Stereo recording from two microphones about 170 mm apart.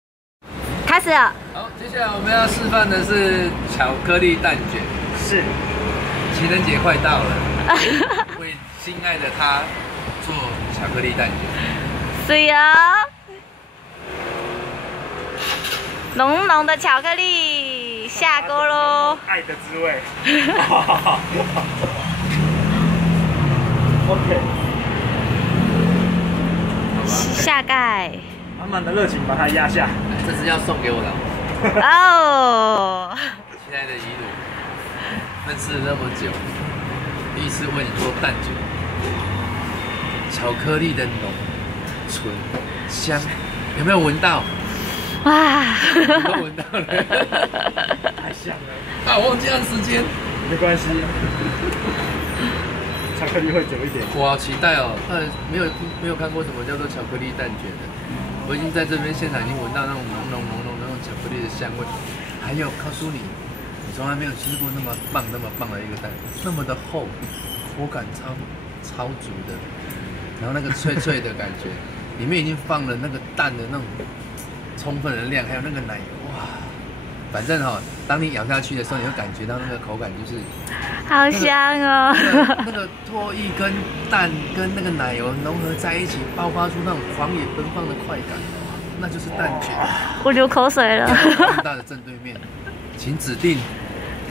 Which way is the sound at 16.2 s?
5° left (ahead or behind).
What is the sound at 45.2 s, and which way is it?
Speech, 5° right (ahead or behind).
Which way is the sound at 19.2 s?
70° right (ahead or behind).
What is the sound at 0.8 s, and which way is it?
Speech, centre (ahead or behind).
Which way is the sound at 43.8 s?
10° left (ahead or behind).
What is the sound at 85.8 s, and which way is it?
Speech, 15° left (ahead or behind).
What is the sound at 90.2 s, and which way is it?
A woman's voice, 10° right (ahead or behind).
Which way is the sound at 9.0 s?
20° right (ahead or behind).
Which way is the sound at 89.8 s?
20° right (ahead or behind).